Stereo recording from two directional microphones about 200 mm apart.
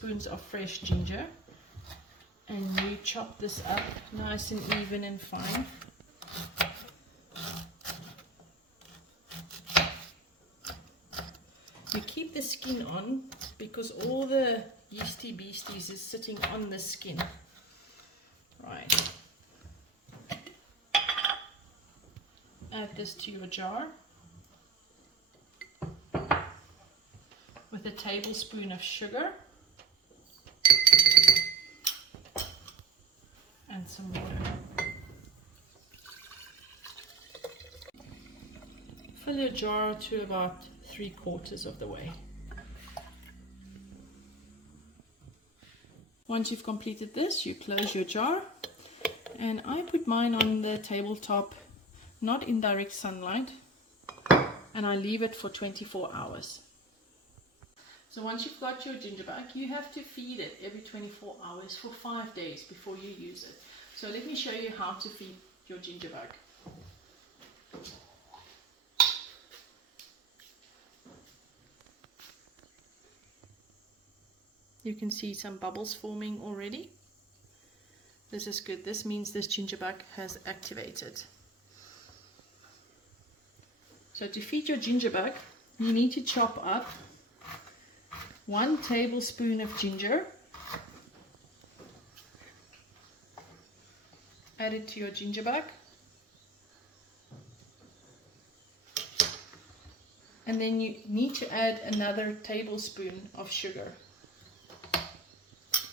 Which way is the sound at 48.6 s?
Centre (ahead or behind).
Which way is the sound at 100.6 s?
40° left (ahead or behind).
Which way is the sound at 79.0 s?
10° left (ahead or behind).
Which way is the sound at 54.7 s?
25° left (ahead or behind).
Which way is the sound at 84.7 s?
45° left (ahead or behind).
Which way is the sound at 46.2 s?
30° left (ahead or behind).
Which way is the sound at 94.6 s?
50° left (ahead or behind).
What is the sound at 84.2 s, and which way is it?
Speech, 45° left (ahead or behind).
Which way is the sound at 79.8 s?
10° left (ahead or behind).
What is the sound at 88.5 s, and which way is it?
Speech, 50° left (ahead or behind).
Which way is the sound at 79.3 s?
35° left (ahead or behind).